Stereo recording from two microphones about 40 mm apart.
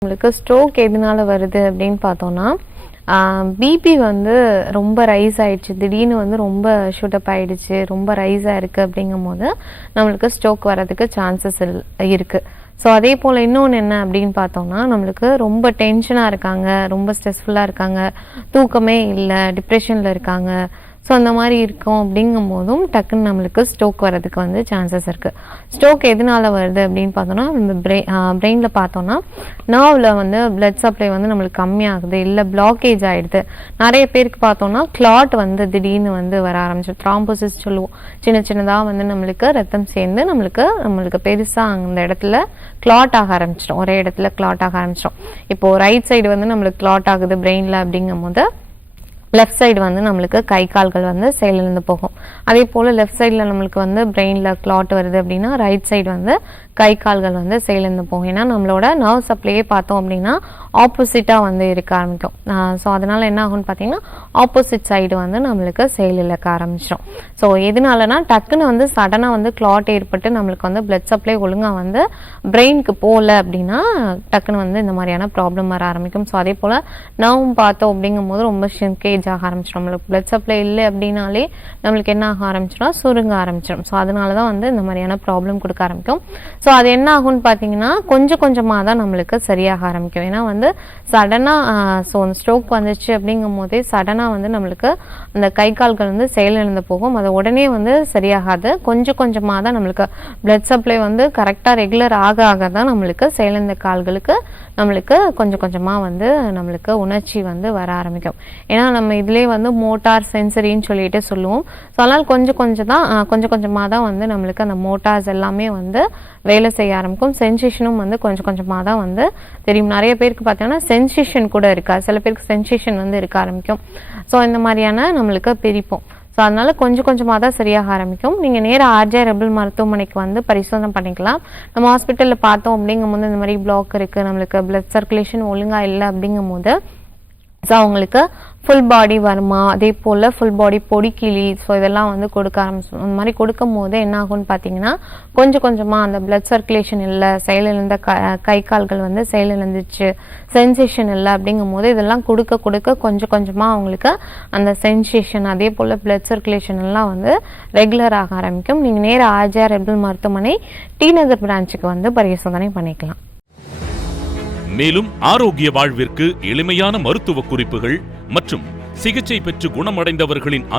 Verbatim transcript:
உங்களுக்கு ஸ்ட்ரோக் எதனால வருது அப்படின்னு பார்த்தோம்னா பிபி வந்து ரொம்ப ரைஸ் ஆயிடுச்சு, திடீர்னு வந்து ரொம்ப ஷூட்டப் ஆயிடுச்சு, ரொம்ப ரைஸ் ஆயிருக்கு அப்படிங்கும் போது நம்மளுக்கு ஸ்ட்ரோக் வர்றதுக்கு சான்சஸ் இருக்குது. ஸோ அதே போல் இன்னொன்று என்ன அப்படின்னு பார்த்தோம்னா நம்மளுக்கு ரொம்ப டென்ஷனாக இருக்காங்க, ரொம்ப ஸ்ட்ரெஸ்ஃபுல்லாக இருக்காங்க, தூக்கமே இல்லை, டிப்ரெஷனில் இருக்காங்க. ஸோ அந்த மாதிரி இருக்கும் அப்படிங்கும் போதும் டக்குன்னு நம்மளுக்கு ஸ்ட்ரோக் வர்றதுக்கு வந்து சான்சஸ் இருக்குது. ஸ்ட்ரோக் எதனால வருது அப்படின்னு பார்த்தோம்னா இந்த பிரெயின் பிரெயினில் பார்த்தோம்னா நர்வில் வந்து பிளட் சப்ளை வந்து நம்மளுக்கு கம்மியாகுது, இல்லை பிளாக்கேஜ் ஆகிடுது. நிறைய பேருக்கு பார்த்தோம்னா கிளாட் வந்து திடீர்னு வந்து வர ஆரம்பிச்சு, த்ராம்போசிஸ் சொல்லுவோம், சின்ன சின்னதாக வந்து நம்மளுக்கு ரத்தம் சேர்ந்து நம்மளுக்கு நம்மளுக்கு பெருசாக அந்த இடத்துல கிளாட் ஆக ஆரம்பிச்சிடும், ஒரே இடத்துல கிளாட் ஆக ஆரம்பிச்சிடும். இப்போது ரைட் சைடு வந்து நம்மளுக்கு கிளாட் ஆகுது பிரெயினில் அப்படிங்கும் போது லெஃப்ட் சைடு வந்து நம்மளுக்கு கை கால்கள் வந்து செயலிழந்து போகும். அதே போல் லெஃப்ட் சைடில் நம்மளுக்கு வந்து பிரெயினில் கிளாட் வருது அப்படின்னா ரைட் சைடு வந்து கை கால்கள் வந்து செயலிழந்து போகும். ஏன்னா நம்மளோட நர்வ் சப்ளையே பார்த்தோம் அப்படின்னா ஆப்போசிட்டாக வந்து இருக்க ஆரம்பிக்கும். ஸோ அதனால் என்ன ஆகும்னு பார்த்தீங்கன்னா ஆப்போசிட் சைடு வந்து நம்மளுக்கு செயலிழக்க ஆரம்பிச்சிடும். ஸோ எதனாலனா டக்குன்னு வந்து சடனாக வந்து கிளாட் ஏற்பட்டு நம்மளுக்கு வந்து பிளட் சப்ளை ஒழுங்காக வந்து பிரெயினுக்கு போகல அப்படின்னா டக்குன்னு வந்து இந்த மாதிரியான ப்ராப்ளம் வர ஆரம்பிக்கும். ஸோ அதே போல் நர்வும் பார்த்தோம் அப்படிங்கும் போது ரொம்ப ஷிங்கேஜ் ஆக ஆரம்பிச்சிடும். நம்மளுக்கு பிளட் சப்ளை இல்லை அப்படின்னாலே நம்மளுக்கு என்ன ஆக ஆரம்பிச்சிடும், சுருங்க ஆரம்பிச்சிடும். ஸோ அதனால தான் வந்து இந்த மாதிரியான ப்ராப்ளம் கொடுக்க ஆரம்பிக்கும். ஸோ அது என்ன ஆகும்னு பார்த்தீங்கன்னா கொஞ்சம் கொஞ்சமாக தான் நம்மளுக்கு சரியாக ஆரம்பிக்கும். ஏன்னா வந்து சடனாக ஸோ ஸ்ட்ரோக் வந்துச்சு அப்படிங்கும் போதே சடனாக வந்து நம்மளுக்கு அந்த கை கால்கள் வந்து செயலிழந்து போகும். அது உடனே வந்து சரியாகாது, கொஞ்சம் கொஞ்சமாக தான் நம்மளுக்கு பிளட் சப்ளை வந்து கரெக்டாக ரெகுலர் ஆக ஆக தான் நம்மளுக்கு செயலிழந்த கால்களுக்கு நம்மளுக்கு கொஞ்சம் கொஞ்சமாக வந்து நம்மளுக்கு உணர்ச்சி வந்து வர ஆரம்பிக்கும். ஏன்னா நம்ம இதுலேயே வந்து மோட்டார் சென்சரின்னு சொல்லிட்டு சொல்லுவோம். ஸோ அதனால் கொஞ்சம் கொஞ்சம் தான் கொஞ்சம் கொஞ்சமாக தான் வந்து நம்மளுக்கு அந்த மோட்டார்ஸ் எல்லாமே வந்து வேலை செய்ய ஆரம்பிக்கும். சென்சேஷனும் வந்து கொஞ்சம் கொஞ்சமாக தான் வந்து தெரியும். நிறைய பேருக்கு பார்த்தீங்கன்னா சென்சேஷன் கூட இருக்கா, சில பேருக்கு சென்சேஷன் வந்து இருக்க ஆரம்பிக்கும். ஸோ இந்த மாதிரியான நம்மளுக்கு பிரிப்போம். ஸோ அதனால கொஞ்சம் கொஞ்சமாக தான் சரியாக ஆரம்பிக்கும். நீங்கள் நேராக ஆர்ஜே ரெபல் மருத்துவமனைக்கு வந்து பரிசோதனை பண்ணிக்கலாம். நம்ம ஹாஸ்பிட்டலில் பார்த்தோம் அப்படிங்கும் போது இந்த மாதிரி பிளாக் இருக்குது, நம்மளுக்கு பிளட் சர்க்குலேஷன் ஒழுங்காக இல்லை அப்படிங்கும் போது ஸோ அவங்களுக்கு ஃபுல் பாடி வருமா, அதே போல் ஃபுல் பாடி பொடி கிளி, ஸோ இதெல்லாம் வந்து கொடுக்க ஆரம்பிச்சோம். இந்த மாதிரி கொடுக்கும் போது என்ன ஆகும்னு பார்த்தீங்கன்னா கொஞ்சம் கொஞ்சமாக அந்த பிளட் சர்க்குலேஷன் இல்லை, செயலிழந்த க கை கால்கள் வந்து செயலிழந்துச்சு, சென்சேஷன் இல்லை அப்படிங்கும் போது இதெல்லாம் கொடுக்க கொடுக்க கொஞ்சம் கொஞ்சமாக அவங்களுக்கு அந்த சென்சேஷன் அதே போல் பிளட் சர்க்குலேஷன் எல்லாம் வந்து ரெகுலர் ஆக ஆரம்பிக்கும். நீங்கள் நேராக ஆர்ஜே ரெபல் மருத்துவமனை டி நகர் பிரான்ச்சுக்கு வந்து பரிசோதனை பண்ணிக்கலாம். மேலும் ஆரோக்கிய வாழ்விற்கு எளிமையான மருத்துவ குறிப்புகள் மற்றும் சிகிச்சை பெற்று குணமடைந்தவர்களின்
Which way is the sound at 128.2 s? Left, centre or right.
Right.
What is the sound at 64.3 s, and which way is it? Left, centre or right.
A woman's voice, right.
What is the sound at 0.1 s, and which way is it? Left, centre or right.
A woman's voice, right.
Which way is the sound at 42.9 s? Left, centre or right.
Right.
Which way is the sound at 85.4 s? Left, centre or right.
Right.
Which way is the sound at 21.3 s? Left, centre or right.
Right.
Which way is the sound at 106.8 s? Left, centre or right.
Right.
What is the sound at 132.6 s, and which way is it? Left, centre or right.
A woman's voice, right.